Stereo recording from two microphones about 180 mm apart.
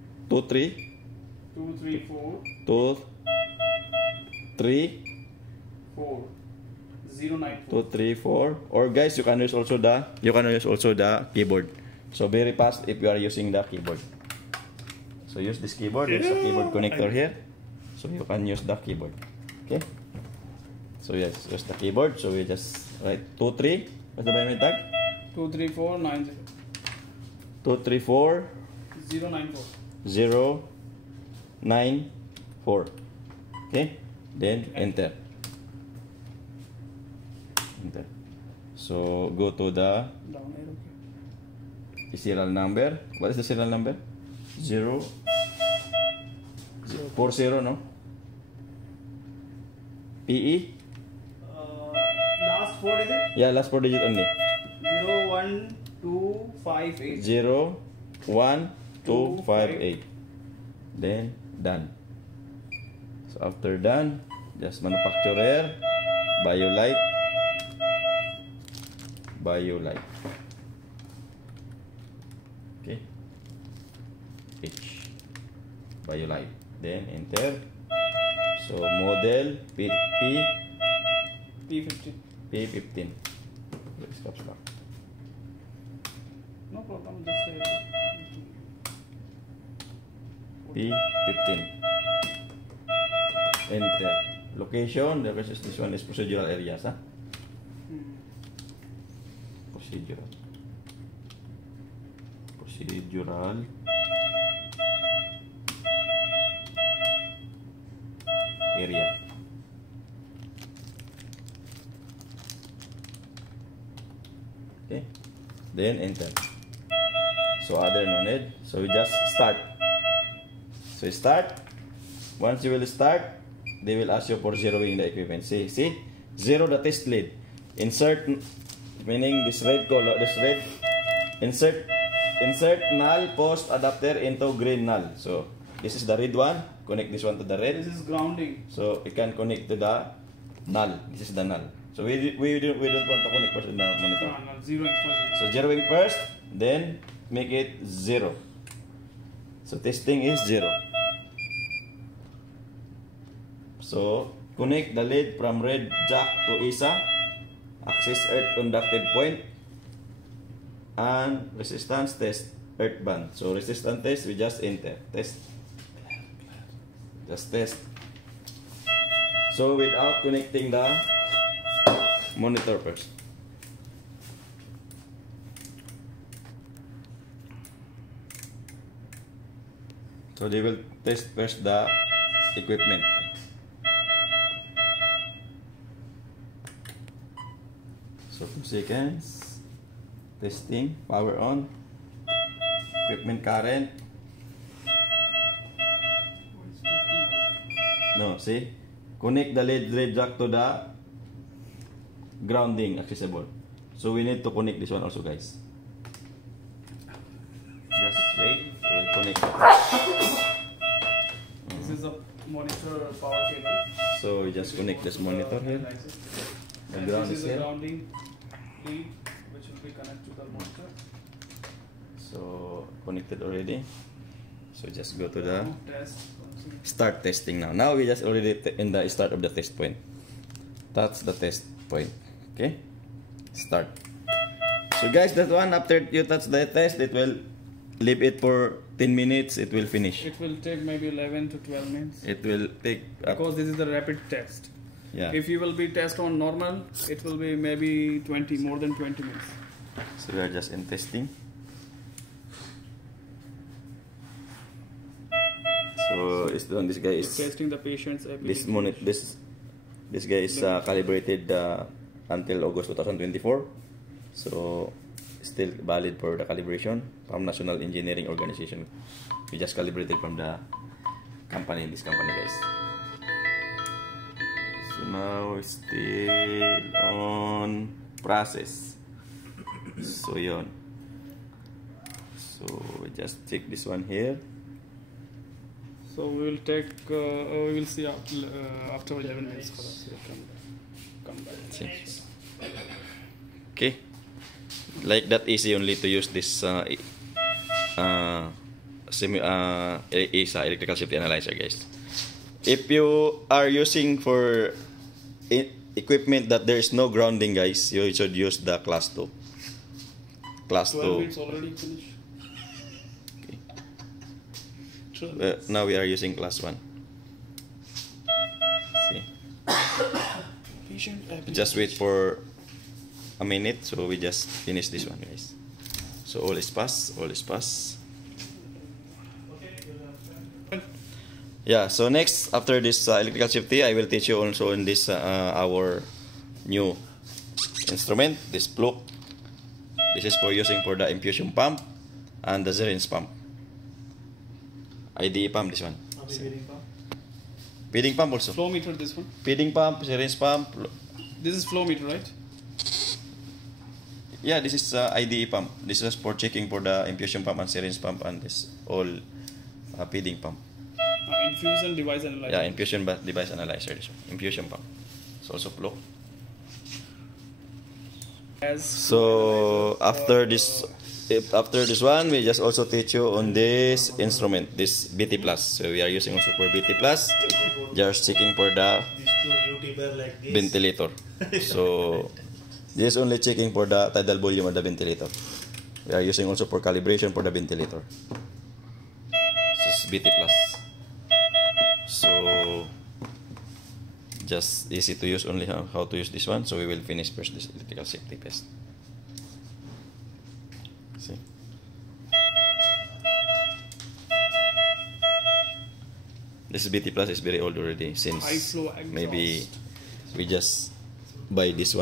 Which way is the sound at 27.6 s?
60° left (ahead or behind).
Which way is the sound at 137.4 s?
40° left (ahead or behind).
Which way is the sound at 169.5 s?
55° left (ahead or behind).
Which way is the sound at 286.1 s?
65° left (ahead or behind).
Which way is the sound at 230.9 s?
65° left (ahead or behind).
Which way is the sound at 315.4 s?
5° left (ahead or behind).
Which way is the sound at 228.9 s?
70° left (ahead or behind).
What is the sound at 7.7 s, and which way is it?
Speech, 65° left (ahead or behind).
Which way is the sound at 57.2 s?
55° left (ahead or behind).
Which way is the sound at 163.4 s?
40° left (ahead or behind).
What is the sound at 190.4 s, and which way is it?
Speech, 65° left (ahead or behind).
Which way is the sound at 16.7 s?
45° left (ahead or behind).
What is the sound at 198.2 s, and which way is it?
A man's voice, 55° left (ahead or behind).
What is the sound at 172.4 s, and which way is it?
Speech, 60° left (ahead or behind).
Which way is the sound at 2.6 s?
65° left (ahead or behind).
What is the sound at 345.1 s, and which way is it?
Speech, 5° left (ahead or behind).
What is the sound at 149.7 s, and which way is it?
Speech, 45° left (ahead or behind).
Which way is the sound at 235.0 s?
90° left.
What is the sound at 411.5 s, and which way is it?
Speech, 45° left (ahead or behind).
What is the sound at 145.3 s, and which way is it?
A man's voice, 35° left (ahead or behind).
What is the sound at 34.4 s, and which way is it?
Speech, 60° left (ahead or behind).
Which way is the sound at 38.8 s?
60° left (ahead or behind).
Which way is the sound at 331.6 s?
5° left (ahead or behind).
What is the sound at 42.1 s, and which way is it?
Speech, 65° left (ahead or behind).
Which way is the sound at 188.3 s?
65° left (ahead or behind).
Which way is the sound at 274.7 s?
90° left.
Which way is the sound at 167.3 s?
45° left (ahead or behind).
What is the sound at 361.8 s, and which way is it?
Speech, 50° left (ahead or behind).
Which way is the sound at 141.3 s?
35° left (ahead or behind).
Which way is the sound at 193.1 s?
55° left (ahead or behind).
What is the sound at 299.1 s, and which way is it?
Speech, 5° left (ahead or behind).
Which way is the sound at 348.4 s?
40° left (ahead or behind).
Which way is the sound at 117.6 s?
50° left (ahead or behind).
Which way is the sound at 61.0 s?
60° left (ahead or behind).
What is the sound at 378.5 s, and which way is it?
Speech, 5° left (ahead or behind).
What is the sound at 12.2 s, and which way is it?
Speech, 60° left (ahead or behind).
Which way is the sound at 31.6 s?
50° left (ahead or behind).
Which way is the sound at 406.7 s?
15° left (ahead or behind).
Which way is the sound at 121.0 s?
55° left (ahead or behind).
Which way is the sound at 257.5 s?
45° left (ahead or behind).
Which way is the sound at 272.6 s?
90° left.